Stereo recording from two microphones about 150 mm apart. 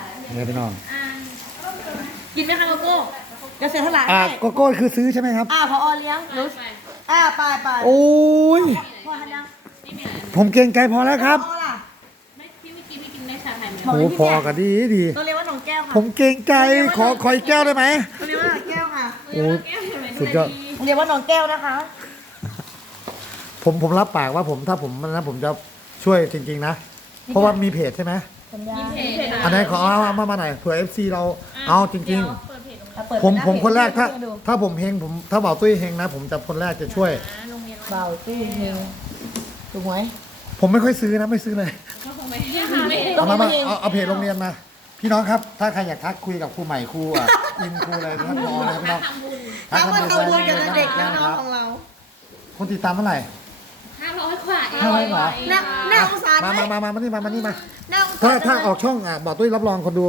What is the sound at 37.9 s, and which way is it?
A woman's voice, 20° right (ahead or behind).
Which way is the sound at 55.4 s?
85° right.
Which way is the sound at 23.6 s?
15° left (ahead or behind).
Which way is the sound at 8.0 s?
40° right (ahead or behind).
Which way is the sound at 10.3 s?
15° right (ahead or behind).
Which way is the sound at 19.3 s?
35° right (ahead or behind).